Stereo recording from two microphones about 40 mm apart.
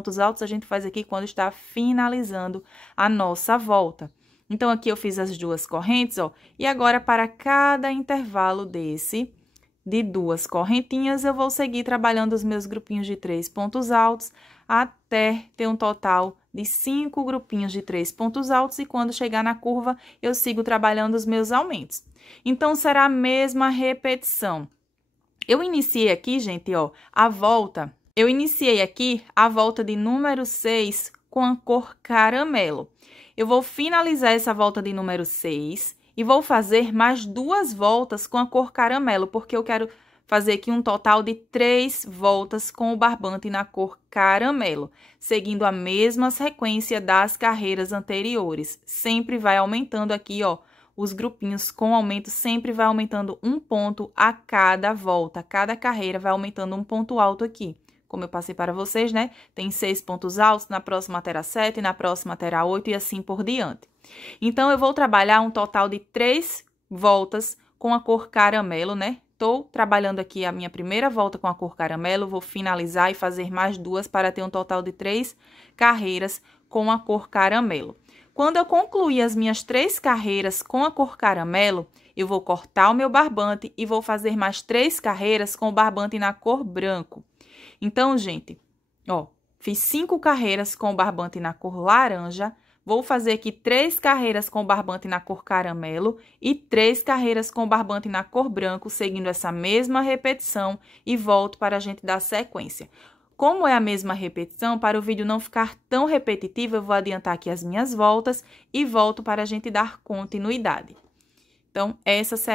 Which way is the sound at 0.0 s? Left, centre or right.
Left.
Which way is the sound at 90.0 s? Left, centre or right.
Centre.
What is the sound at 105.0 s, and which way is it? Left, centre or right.
Speech, left.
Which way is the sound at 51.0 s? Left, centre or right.
Left.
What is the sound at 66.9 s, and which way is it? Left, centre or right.
Speech, centre.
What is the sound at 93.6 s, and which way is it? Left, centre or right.
Speech, left.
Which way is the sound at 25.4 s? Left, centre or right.
Centre.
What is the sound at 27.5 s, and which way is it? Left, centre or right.
A woman's voice, centre.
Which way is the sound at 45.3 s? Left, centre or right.
Centre.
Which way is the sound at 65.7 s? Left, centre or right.
Left.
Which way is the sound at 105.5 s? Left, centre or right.
Centre.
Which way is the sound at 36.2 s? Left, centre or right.
Left.